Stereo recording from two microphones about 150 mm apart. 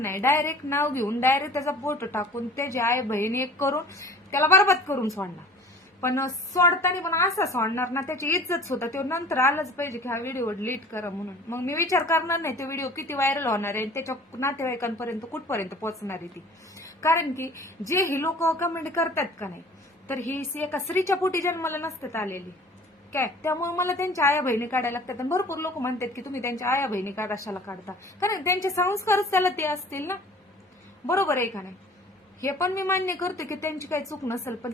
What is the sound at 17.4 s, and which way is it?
A woman's voice, 20° left (ahead or behind).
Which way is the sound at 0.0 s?
20° left (ahead or behind).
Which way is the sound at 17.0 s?
20° left (ahead or behind).